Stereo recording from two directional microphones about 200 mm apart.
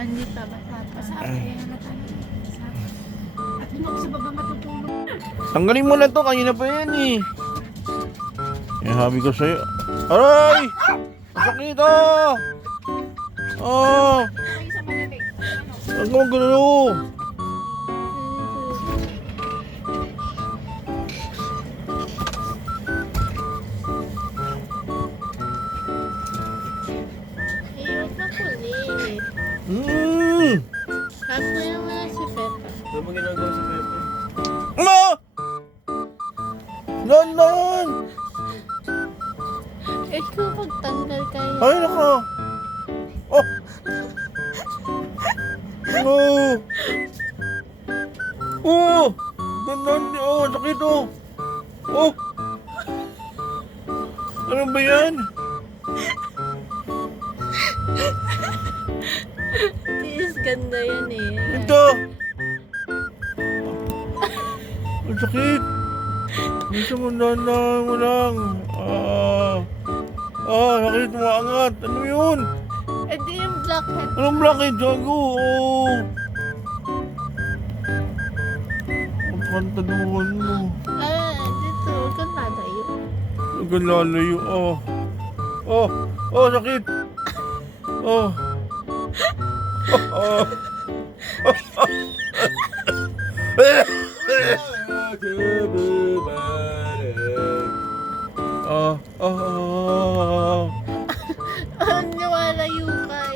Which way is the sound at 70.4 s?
5° left (ahead or behind).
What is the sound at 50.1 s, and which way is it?
Speech, 15° left (ahead or behind).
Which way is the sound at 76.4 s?
Centre (ahead or behind).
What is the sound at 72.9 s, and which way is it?
Music, centre (ahead or behind).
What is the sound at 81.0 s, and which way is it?
Music, 20° left (ahead or behind).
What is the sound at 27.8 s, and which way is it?
Music, 5° left (ahead or behind).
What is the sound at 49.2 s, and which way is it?
Music, centre (ahead or behind).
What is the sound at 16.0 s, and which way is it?
Speech, centre (ahead or behind).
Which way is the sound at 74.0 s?
5° left (ahead or behind).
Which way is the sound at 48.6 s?
15° left (ahead or behind).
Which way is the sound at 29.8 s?
10° right (ahead or behind).